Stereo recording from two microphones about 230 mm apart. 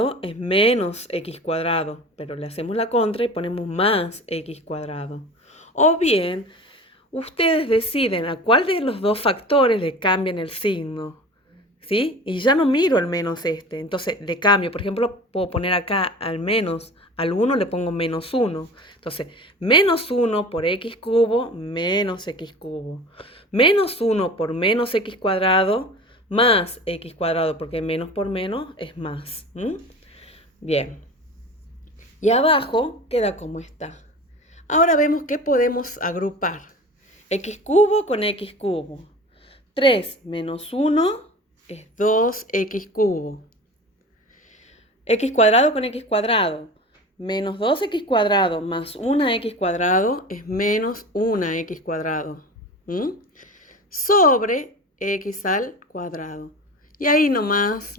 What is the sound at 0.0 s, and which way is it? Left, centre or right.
Speech, left.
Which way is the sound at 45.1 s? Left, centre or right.
Left.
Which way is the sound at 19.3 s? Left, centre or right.
Left.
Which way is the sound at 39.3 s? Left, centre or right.
Left.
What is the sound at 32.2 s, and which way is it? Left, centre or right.
A woman's voice, left.